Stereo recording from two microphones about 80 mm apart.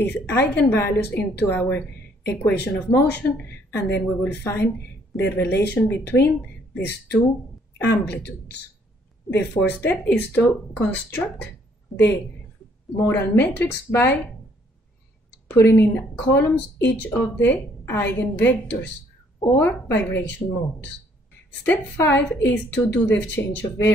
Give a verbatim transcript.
these eigenvalues into our equation of motion, and then we will find the relation between these two amplitudes. The fourth step is to construct the modal matrix by putting in columns each of the eigenvectors or vibration modes. Step five is to do the change of variables.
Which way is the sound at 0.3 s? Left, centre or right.
Left.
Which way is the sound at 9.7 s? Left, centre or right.
Left.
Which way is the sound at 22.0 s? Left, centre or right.
Left.